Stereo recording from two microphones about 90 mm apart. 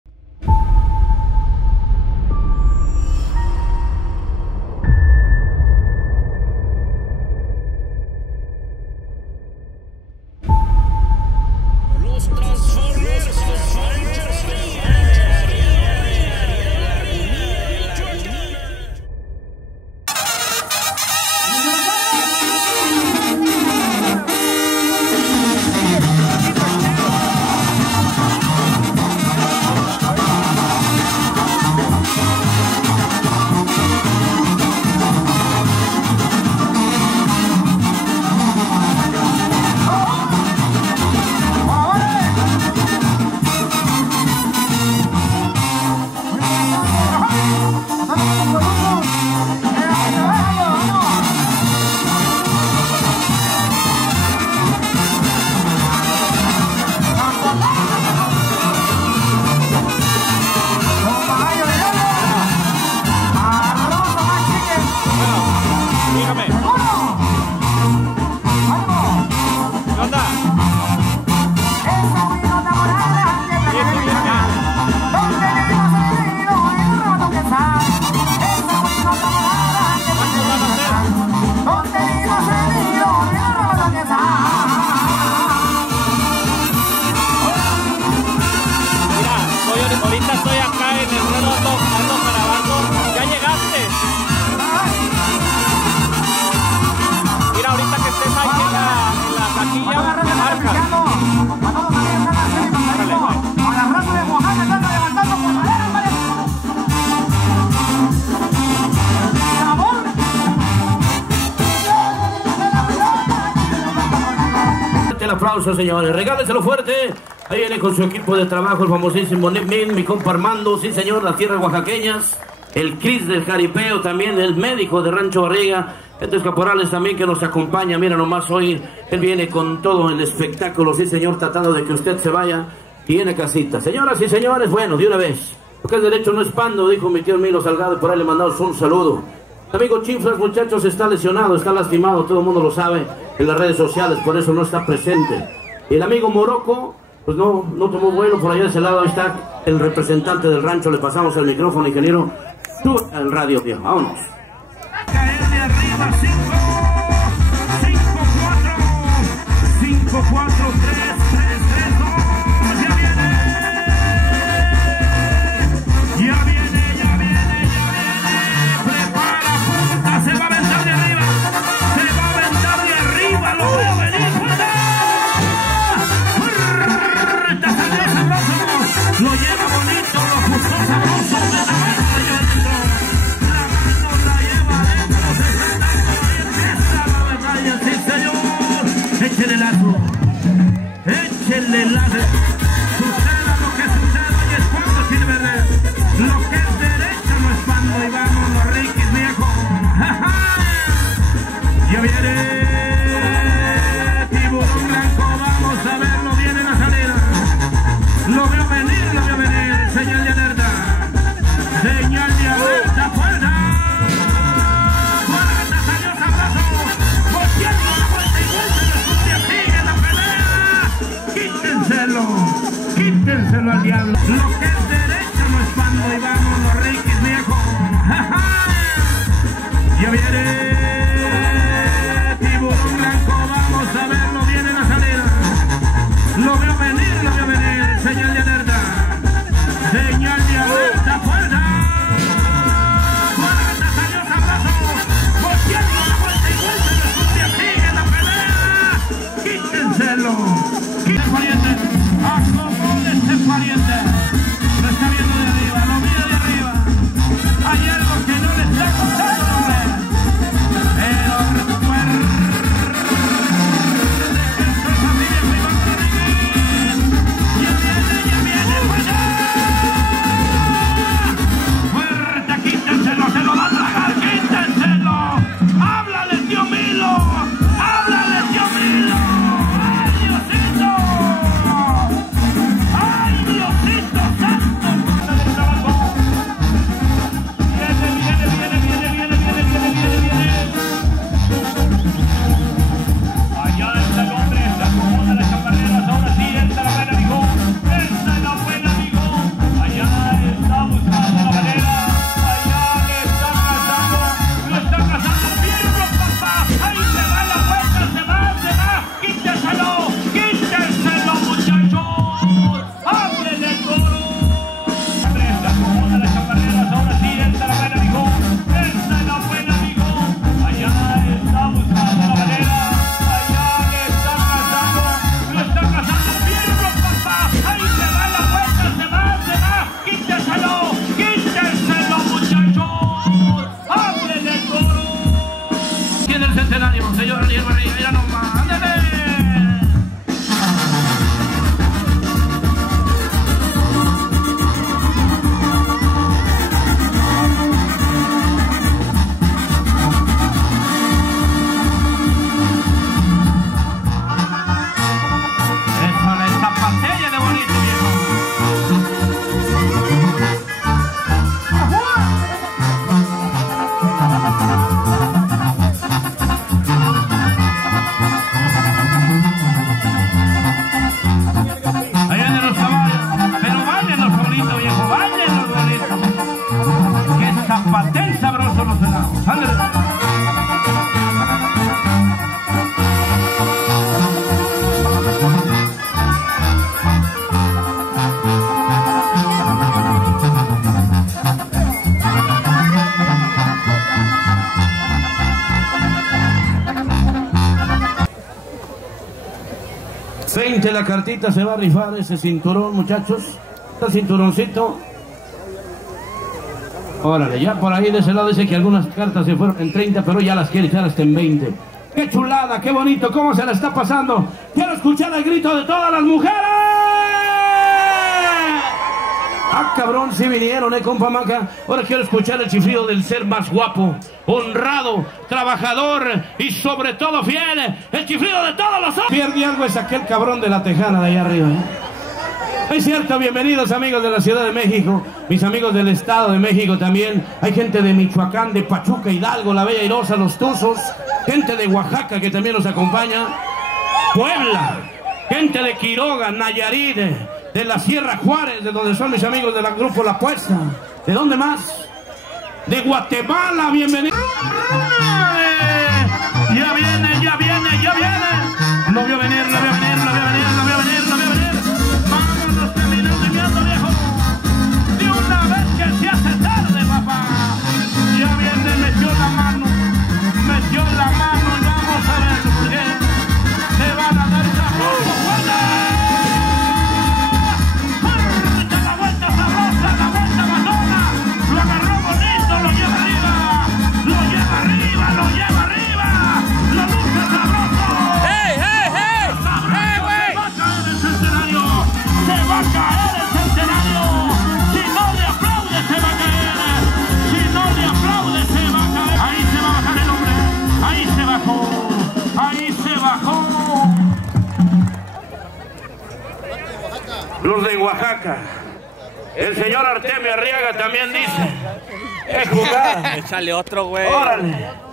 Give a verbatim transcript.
Aplausos, señores, regáleselo fuerte. Ahí viene con su equipo de trabajo el famosísimo Nick Min, mi compa Armando, sí señor, las tierras oaxaqueñas, el Cris del Jaripeo también, el médico de Rancho Barriga, estos caporales también que nos acompaña. Mira nomás, hoy él viene con todo el espectáculo, sí señor, tratando de que usted se vaya y viene casita. Señoras y señores, bueno, de una vez, porque es derecho no es pando, dijo mi tío Milo Salgado, por ahí le mandamos un saludo. Amigo Chinflas, muchachos, está lesionado, está lastimado, todo el mundo lo sabe en las redes sociales, por eso no está presente. Y el amigo Morocco, pues no, no tomó vuelo, por allá de ese lado, ahí está el representante del rancho, le pasamos el micrófono, ingeniero, tú al radio, tío, vámonos. Caer de arriba, cinco, cinco, cuatro, cinco, cuatro, tres, tres, tres, dos, ya viene, ya viene. Se va a aventar de arriba, se va a aventar de arriba, lo veo venir, fuera. Salió sabroso, lo lleva bonito, lo ajustó sabroso, me la mano yo dentro, la mano la lleva adentro, se está dando, empieza la batalla, sí señor, échele lazo, échele lazo, suceda lo que suceda y es cuando sin ver, lo que es derecho no es cuando, y vámonos Riquis viejo. Ya viene tiburón blanco, vamos a verlo, viene la salida. Lo veo venir, lo veo venir, señal de alerta, señal de alerta, fuerza, fuerza, salió sabroso, volteando la vuelta y vuelta, la sucia sigue la pelea, quítenselo, quítenselo al diablo, lo que es derecho no es pando y vámonos Riquis viejo, ya viene tiburón blanco, vamos a verlo, viene la salida. Lo veo venir, lo veo venir, señal de alerta, señal de alerta, fuerza, fuerza, salió sabroso, volteando la vuelta y vuelta, la sucia sigue la pelea, quítenselo, quítenselo, pariente, acomódese pariente, lo está viendo de arriba, lo mira de arriba, hay algo que no le está gustando. Quítenselo, se lo va a tragar, quítenselo. Háblale, tío Milo. Háblale, tío Milo. Ay, Diosito. Ay, Diosito santo. Viene, viene, viene, viene, viene, viene, viene, viene, viene. Allá está el hombre, se acomoda las chaparreras. Ahora sí, esta la buena, amigo. Esta es la buena, amigo. Allá está buscando la manera. Señor Ariel Barriga, ya nomás, ándale. Esa de esta pantalla de bonito, viejo. Zapatel sabroso los helados. ¡Ándale! veinte la cartita, se va a rifar ese cinturón, muchachos. Este cinturoncito. Órale, ya por ahí de ese lado dice que algunas cartas se fueron en treinta, pero ya las quiere echar hasta en veinte. ¡Qué chulada! ¡Qué bonito! ¿Cómo se la está pasando? ¡Quiero escuchar el grito de todas las mujeres! ¡Ah, cabrón! Sí vinieron, ¿eh, compa Maca? Ahora quiero escuchar el chiflido del ser más guapo, honrado, trabajador y sobre todo fiel. ¡El chiflido de todos los hombres! Pierde algo es aquel cabrón de la tejana de allá arriba, ¿eh? Es cierto, bienvenidos amigos de la Ciudad de México, mis amigos del Estado de México también. Hay gente de Michoacán, de Pachuca, Hidalgo, La Bella Airosa, Los Tuzos, gente de Oaxaca que también nos acompaña, Puebla, gente de Quiroga, Nayarit, de, de la Sierra Juárez, de donde son mis amigos del grupo La Puesta. ¿De dónde más? De Guatemala, bienvenidos. Ya viene, ya viene, ya viene. Lo vio venir, lo vio venir, lo vio venir, lo vio venir, lo vio venir. Vámonos terminando enviando, viejo. De una vez que se hace tarde, papá. Ya viene, metió la mano, metió la mano y vamos a ver por qué se van a dar sabroso, fuerte. Fuerte la vuelta sabrosa, la vuelta matona. Lo agarró bonito, lo lleva arriba, lo lleva arriba, lo lleva arriba. Lo luce sabroso. ¡Hey, hey, hey! ¡Hey, güey! Se va a caer el centenario. Si no le aplaude se va a caer. Si no le aplaude se va a caer. Ahí se va a bajar el hombre. Ahí se bajó. Ahí se bajó. Los de Oaxaca. El señor Artemio Arriaga también dice. Es jugar. Échale otro, güey. Órale.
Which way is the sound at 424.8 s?
10° right (ahead or behind).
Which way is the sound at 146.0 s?
15° left (ahead or behind).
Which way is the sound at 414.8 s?
30° left (ahead or behind).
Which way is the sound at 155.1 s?
15° left (ahead or behind).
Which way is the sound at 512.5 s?
Centre (ahead or behind).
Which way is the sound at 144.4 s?
Centre (ahead or behind).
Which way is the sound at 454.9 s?
15° left (ahead or behind).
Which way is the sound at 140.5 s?
Centre (ahead or behind).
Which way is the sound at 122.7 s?
15° right (ahead or behind).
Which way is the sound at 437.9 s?
25° right (ahead or behind).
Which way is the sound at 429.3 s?
10° right (ahead or behind).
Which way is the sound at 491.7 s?
15° left (ahead or behind).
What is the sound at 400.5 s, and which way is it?
A man's voice, 35° right (ahead or behind).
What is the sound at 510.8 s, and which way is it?
A man's voice, 15° right (ahead or behind).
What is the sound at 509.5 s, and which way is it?
A man's voice, 35° right (ahead or behind).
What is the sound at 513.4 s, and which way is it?
Speech, 15° right (ahead or behind).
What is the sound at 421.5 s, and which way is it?
Speech, 35° right (ahead or behind).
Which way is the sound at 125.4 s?
15° right (ahead or behind).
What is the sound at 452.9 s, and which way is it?
A man's voice, 15° right (ahead or behind).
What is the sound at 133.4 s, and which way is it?
Speech, 35° right (ahead or behind).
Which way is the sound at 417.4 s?
Centre (ahead or behind).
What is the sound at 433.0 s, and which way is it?
A man's voice, 25° right (ahead or behind).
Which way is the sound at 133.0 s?
25° right (ahead or behind).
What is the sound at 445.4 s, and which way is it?
A man's voice, 20° right (ahead or behind).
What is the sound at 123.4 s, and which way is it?
A man's voice, 15° left (ahead or behind).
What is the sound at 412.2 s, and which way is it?
Speech, 20° left (ahead or behind).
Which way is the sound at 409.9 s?
25° left (ahead or behind).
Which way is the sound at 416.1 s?
5° left (ahead or behind).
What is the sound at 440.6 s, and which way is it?
A man's voice, 30° right (ahead or behind).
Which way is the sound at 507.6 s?
35° right (ahead or behind).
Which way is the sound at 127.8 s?
Centre (ahead or behind).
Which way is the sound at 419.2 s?
35° right (ahead or behind).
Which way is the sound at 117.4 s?
5° left (ahead or behind).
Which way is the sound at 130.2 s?
35° right (ahead or behind).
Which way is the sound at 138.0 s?
Centre (ahead or behind).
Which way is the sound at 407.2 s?
5° right (ahead or behind).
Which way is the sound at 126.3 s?
15° left (ahead or behind).